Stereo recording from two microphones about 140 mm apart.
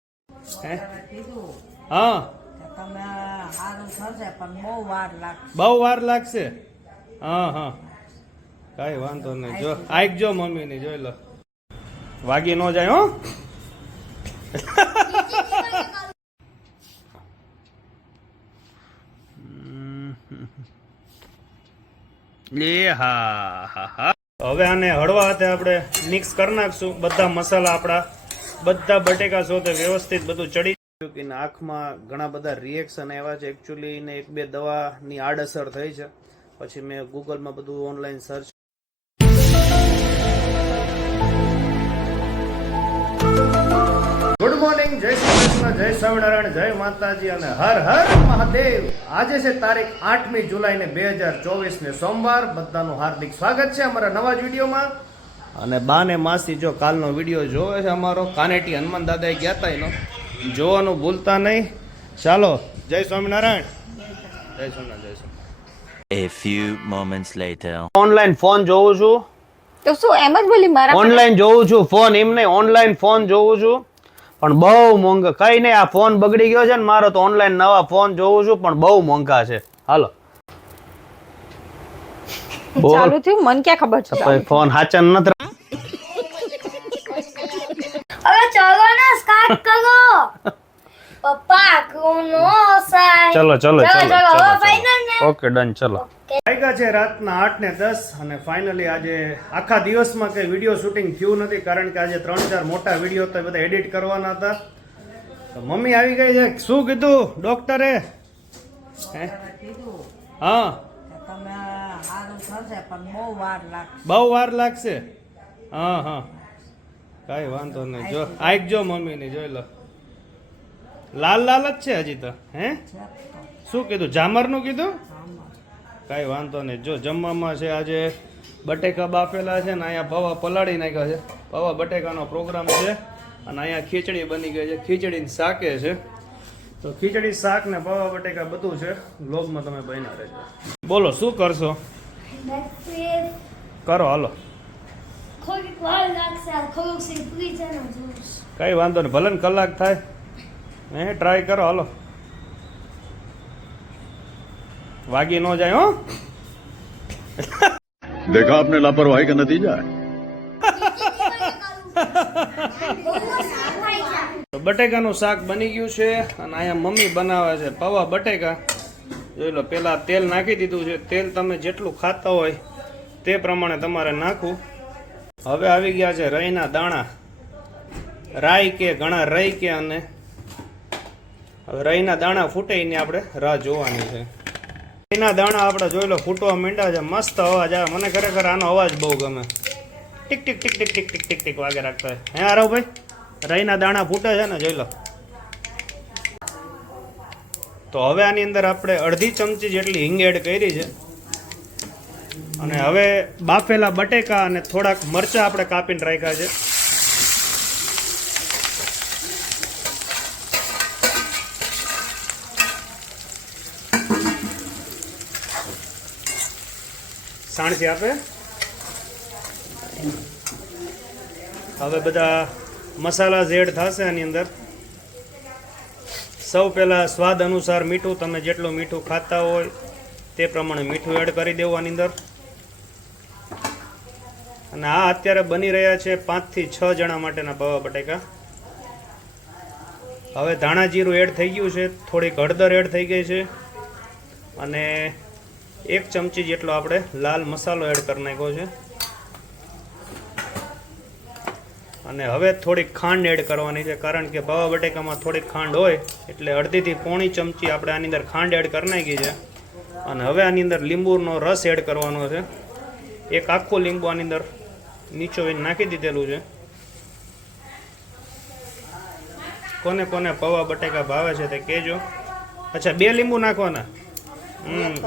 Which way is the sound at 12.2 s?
15° right (ahead or behind).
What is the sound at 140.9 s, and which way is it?
A man's voice, 5° right (ahead or behind).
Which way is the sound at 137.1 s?
15° right (ahead or behind).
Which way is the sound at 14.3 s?
Centre (ahead or behind).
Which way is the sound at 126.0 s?
5° right (ahead or behind).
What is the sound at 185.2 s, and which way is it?
Speech, centre (ahead or behind).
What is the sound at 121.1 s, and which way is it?
A man's voice, centre (ahead or behind).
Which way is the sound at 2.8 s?
Centre (ahead or behind).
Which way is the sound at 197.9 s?
5° right (ahead or behind).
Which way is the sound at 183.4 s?
Centre (ahead or behind).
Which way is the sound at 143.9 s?
15° right (ahead or behind).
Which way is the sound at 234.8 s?
Centre (ahead or behind).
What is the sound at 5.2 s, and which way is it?
A man's voice, centre (ahead or behind).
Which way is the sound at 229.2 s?
Centre (ahead or behind).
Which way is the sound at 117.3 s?
5° right (ahead or behind).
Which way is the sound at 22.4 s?
20° right (ahead or behind).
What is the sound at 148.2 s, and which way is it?
A man's voice, 10° right (ahead or behind).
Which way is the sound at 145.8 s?
15° left (ahead or behind).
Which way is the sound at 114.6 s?
Centre (ahead or behind).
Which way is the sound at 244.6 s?
5° left (ahead or behind).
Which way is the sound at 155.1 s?
10° right (ahead or behind).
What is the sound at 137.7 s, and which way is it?
A man's voice, 15° right (ahead or behind).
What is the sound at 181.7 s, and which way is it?
Speech, centre (ahead or behind).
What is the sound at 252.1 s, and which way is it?
Speech, centre (ahead or behind).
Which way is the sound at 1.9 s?
Centre (ahead or behind).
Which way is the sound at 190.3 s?
Centre (ahead or behind).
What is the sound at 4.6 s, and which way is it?
Speech, 20° left (ahead or behind).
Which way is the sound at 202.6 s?
Centre (ahead or behind).